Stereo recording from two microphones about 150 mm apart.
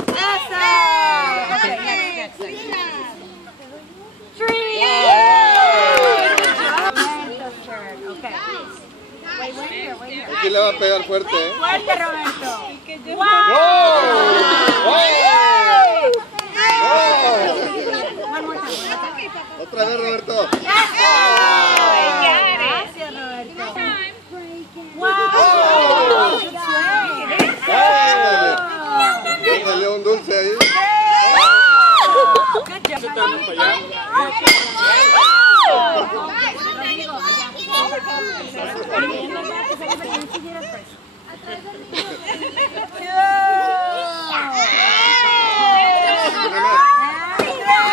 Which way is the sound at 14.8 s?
50° left (ahead or behind).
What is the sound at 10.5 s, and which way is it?
Speech, 45° left (ahead or behind).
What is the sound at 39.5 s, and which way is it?
Chatter, 60° left (ahead or behind).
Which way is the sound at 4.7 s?
50° left (ahead or behind).